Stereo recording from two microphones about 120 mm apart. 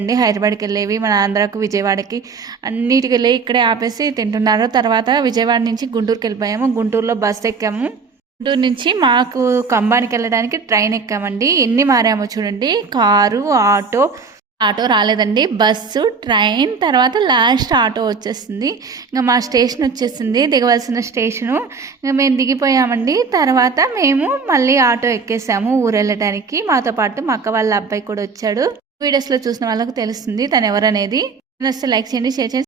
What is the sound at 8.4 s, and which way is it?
A woman's voice, 40° right (ahead or behind).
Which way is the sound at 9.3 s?
25° right (ahead or behind).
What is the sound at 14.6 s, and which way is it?
A woman's voice, 40° right (ahead or behind).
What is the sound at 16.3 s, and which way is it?
A woman's voice, 40° right (ahead or behind).